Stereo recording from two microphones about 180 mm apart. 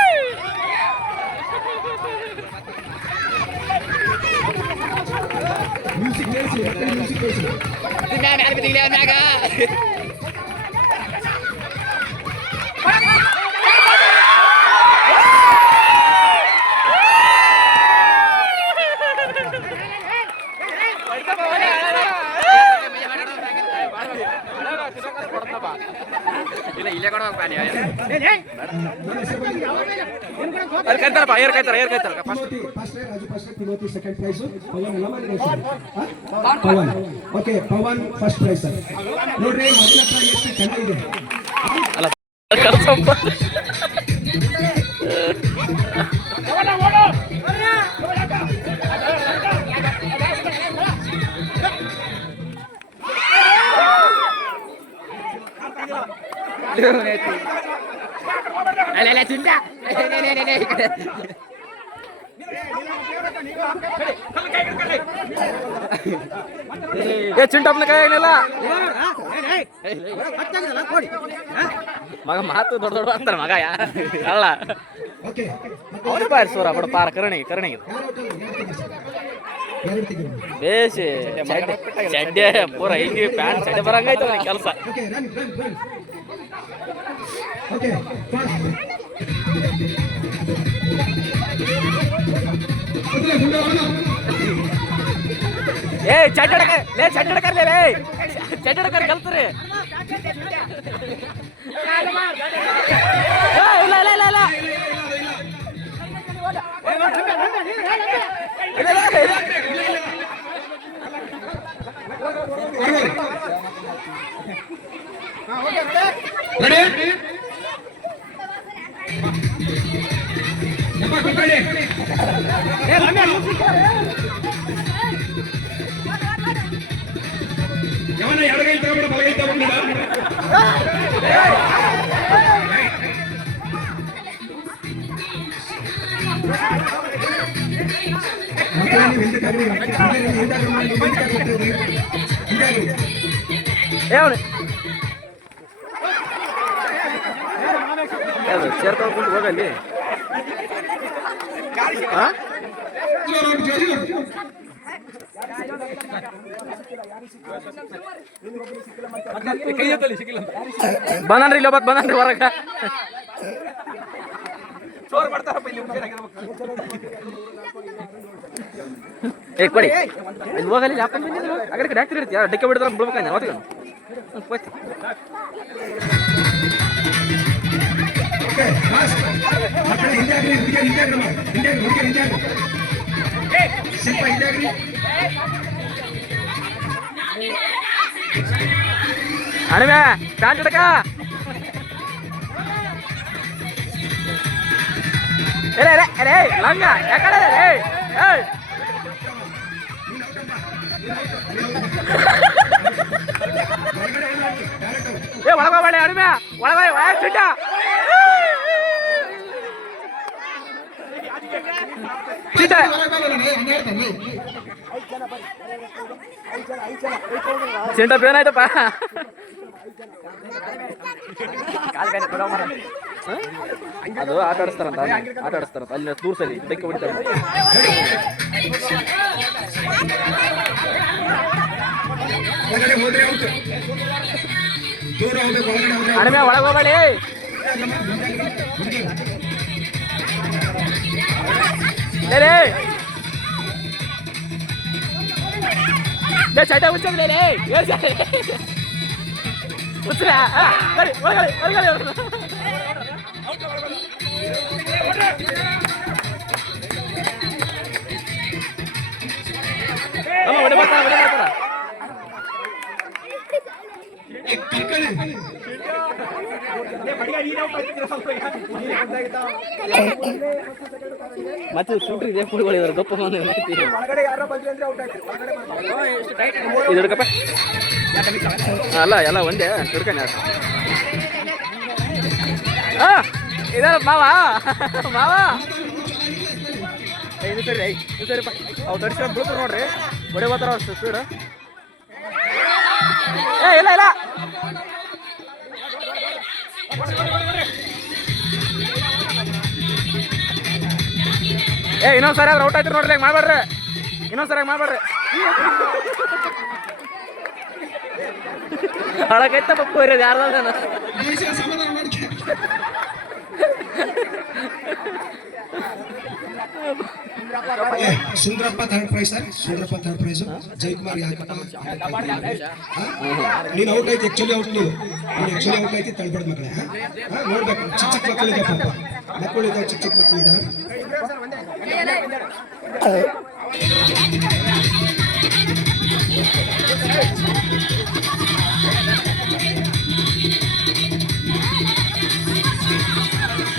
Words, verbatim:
Music guys, ya, music guys. Sini ada ketinggalan naga. Air kaitar pak, air kaitar, air kaitar. First rank Raju first rank, Timothy second prize. Pawan Laman guys. Pawan. Okay, Pawan first prize sir. Nodri ಮೊದಲ prize ಎಷ್ಟು ಚೆನ್ನಾಗಿದೆ. ಅಲ್ಲ ಕರ್ಸಪ್ಪ. ಓಡ ಓಡ. Le le tunda. Le le le le. ये चिंटा अपने कहे नेला मग मातु ದೊಡ್ಡ ದೊಡ್ಡ ಅಂತಾರೆ ಮಗ ಯಾ ಅಲ್ಲ ಓಕೆ ಅವರ ಬಾರ್ ಸೋರ ಬಡ ಪಾರ ಕರಣಿ ಕರಣಿ ಬೇಸೆ ಚಡ್ಡೆ ಪೂರ ಹಿಂಗೆ ಪ್ಯಾಂಟ್ ಚಡ್ಡೆ ಬರಂಗಾಯ್ತು ಅವನಿಗೆ ಕೆಲಸ ಓಕೆ ए चटड़ कर ले चटड़ कर ले ले चटड़ कर गलत रे ए ला ला ला ला ready apa kembali eh ramai musik ಯಾವನ ಎಡಗೈ ತಗೊಂಡು ಬಲಗೈ ತಗೊಂಡಿಲ್ಲ ಸೇರ್ಕೊಂಡು ಹೋಗಲ್ಲಿ ಬಂದನ್ರಿ ಇಲ್ಲ ಬತ್ ಬಂದನ್ರಿ ಹೊರಗ ಚೋರ್ ಮಾಡ್ತಾರಪ್ಪ ಇಲ್ಲಿ ಏ ಕೊಡಿ ಇಲ್ಲಿ ಹೋಗಲಿ ಹಾಕೊಂಡು ಬಂದಿದ್ರು ಆ ಕಡೆ ಕಡೆ ಹಾಕ್ತಿರ್ತೀಯ ಡಕ್ಕೆ ಬಿಡಿದ್ರೆ ಬಿಡ್ಬೇಕಂತ अरे मैं प्यांट टका अरे अरे अरे लंगा ఎక్కడ రే ఏయ్ ఏ వడగబడే అడిమే వడగబడే వా చిట్ట చిట్ట చిట్ట పేన అయితే పా ಕಾಲ್ ಕೈ ಕೊಡೋ ಮರ ಅದು ಆಟ ಆಡಿಸ್ತಾರಂತ ಆಟ ಆಡಿಸ್ತಾರಂತ ಅಲ್ಲಿ ದೂರ ಸರಿ ಬೆಂಕಿ ಹೊಡಿತಾರೆ ಅಡಿಮೆ ಒಳಗೆ ಹೋಗಬೇಡಿ ಲೇ ಚಟ ಹುಚ್ಚೋಗ್ಲೇ ಲೇ ಹುಚ್ಚರಾ ಬರಿ ಒಳಗಡೆ ಒಳಗಡೆ ಅಮ್ಮ ಒಡೆ ಬರ್ತಾರ ಒಡೆ ಬರ್ತಾರ ಮತ್ತೆ ಶೂಟ್ರಿ ರೇಪುಗಳಿದ್ದಾರೆ ಗಪ್ಪ ಇದು ಹುಡುಕಪ್ಪ ಅಲ್ಲ ಎಲ್ಲ ಒಂದೇ ಹುಡುಕನೆ ಇದಾರ ಮಾವ ಮಾವ ಇದು ಸರಿ ಐ ಇದು ಸರಿಪ್ಪ ಅವು ತಡಿಸ್ಕೊಂಡು ಬಿಡ್ತಾರೆ ನೋಡ್ರಿ ಒಡೆ ಬರ್ತಾರ ಅಷ್ಟು ಸ್ಪೀಡ್ ಏ ಇಲ್ಲ ಇಲ್ಲ ಏ ಇನ್ನೊಂದು ಸರಿ ಔಟ್ ಆಯ್ತು ನೋಡ್ರಿ ಮಾಡ್ಬೇಡ್ರಿ ಇನ್ನೊಂದು ಸರಿಯಾಗಿ ಮಾಡ್ಬೇಡ್ರಿ ಒಳಗೈತ ಪಪ್ಪು ಇರೋದು ಯಾರ್ದ Sundarappa third prize sir Sundarappa third prize Jayakumar ನೀನು ಔಟ್ ಆಯ್ತು ಆಕ್ಚುಲಿ ಔಟ್ ನೀವು ಆಕ್ಚುಲಿ ಔಟ್ ಆಯ್ತು ತಳ್ಬೇಡ ಮಕ್ಕಳೇ ನೋಡ್ಬೇಕು ಚಿಕ್ಕ ಚಿಕ್ಕ ಮಕ್ಕಳಿದೆ ಪಾಪ ಮಕ್ಕಳಿದ್ದಾರೆ ಚಿಕ್ಕ ಚಿಕ್ಕ ಮಕ್ಕಳಿದ್ದಾರೆ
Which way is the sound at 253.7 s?
85° left.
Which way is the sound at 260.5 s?
40° left (ahead or behind).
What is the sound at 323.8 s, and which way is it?
Speech, 40° left (ahead or behind).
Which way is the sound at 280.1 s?
65° left (ahead or behind).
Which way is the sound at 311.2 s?
30° left (ahead or behind).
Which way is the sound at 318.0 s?
45° left (ahead or behind).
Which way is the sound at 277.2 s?
70° left (ahead or behind).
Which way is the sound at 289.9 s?
20° right (ahead or behind).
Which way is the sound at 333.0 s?
45° left (ahead or behind).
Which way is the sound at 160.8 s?
50° right (ahead or behind).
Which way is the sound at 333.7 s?
40° left (ahead or behind).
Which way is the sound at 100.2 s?
85° right.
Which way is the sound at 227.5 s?
60° left (ahead or behind).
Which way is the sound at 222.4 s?
15° right (ahead or behind).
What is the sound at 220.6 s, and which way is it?
A man's voice, 20° left (ahead or behind).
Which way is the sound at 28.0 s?
55° right (ahead or behind).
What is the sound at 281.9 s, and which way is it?
Music, 40° left (ahead or behind).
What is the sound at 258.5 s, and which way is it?
Music, 45° left (ahead or behind).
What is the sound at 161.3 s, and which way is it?
A man's voice, 5° right (ahead or behind).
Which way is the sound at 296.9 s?
40° left (ahead or behind).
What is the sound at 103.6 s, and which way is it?
Speech, 30° left (ahead or behind).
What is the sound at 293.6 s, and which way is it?
Speech, 20° right (ahead or behind).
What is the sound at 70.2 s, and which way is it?
Speech, 65° left (ahead or behind).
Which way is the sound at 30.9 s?
5° right (ahead or behind).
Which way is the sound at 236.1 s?
20° left (ahead or behind).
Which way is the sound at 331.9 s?
65° right (ahead or behind).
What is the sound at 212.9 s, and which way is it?
A man's voice, 25° left (ahead or behind).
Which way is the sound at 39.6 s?
55° left (ahead or behind).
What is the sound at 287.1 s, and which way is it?
Music, 35° left (ahead or behind).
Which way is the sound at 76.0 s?
15° left (ahead or behind).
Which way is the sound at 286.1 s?
40° left (ahead or behind).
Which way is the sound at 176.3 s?
25° left (ahead or behind).